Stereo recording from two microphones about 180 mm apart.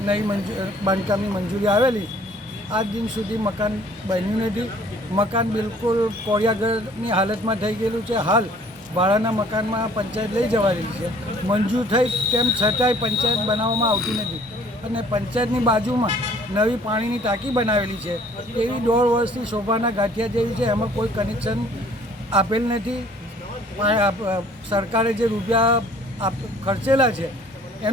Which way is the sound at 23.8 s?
30° right (ahead or behind).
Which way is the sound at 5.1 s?
25° right (ahead or behind).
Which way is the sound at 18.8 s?
30° right (ahead or behind).